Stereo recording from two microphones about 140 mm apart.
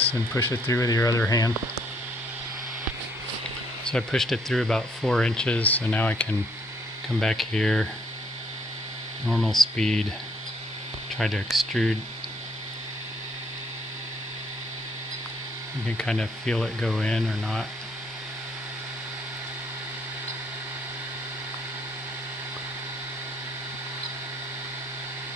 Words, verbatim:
and push it through with your other hand. So I pushed it through about four inches, so now I can come back here, normal speed, try to extrude. You can kind of feel it go in or not.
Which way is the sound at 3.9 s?
5° left (ahead or behind).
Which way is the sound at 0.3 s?
20° left (ahead or behind).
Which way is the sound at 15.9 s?
5° left (ahead or behind).